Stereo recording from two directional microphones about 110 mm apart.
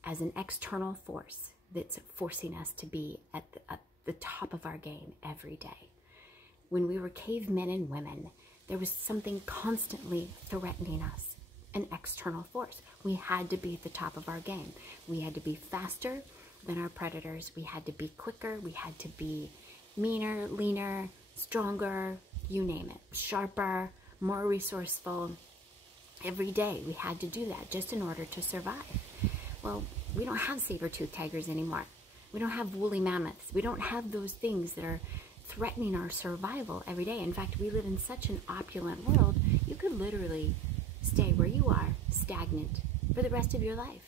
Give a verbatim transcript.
as an external force that's forcing us to be at the, at the top of our game every day. When we were cavemen and women, there was something constantly threatening us, an external force. We had to be at the top of our game. We had to be faster than our predators. We had to be quicker. We had to be meaner, leaner, stronger, you name it, sharper, more resourceful. Every day we had to do that just in order to survive. Well, we don't have saber-toothed tigers anymore. We don't have woolly mammoths. We don't have those things that are threatening our survival every day. In fact, we live in such an opulent world, you could literally stay where you are, stagnant, for the rest of your life.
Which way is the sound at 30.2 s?
15° right (ahead or behind).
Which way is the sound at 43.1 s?
15° right (ahead or behind).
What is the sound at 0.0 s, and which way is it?
Speech, 15° right (ahead or behind).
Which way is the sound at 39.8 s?
15° right (ahead or behind).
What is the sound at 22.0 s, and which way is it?
Speech, 20° right (ahead or behind).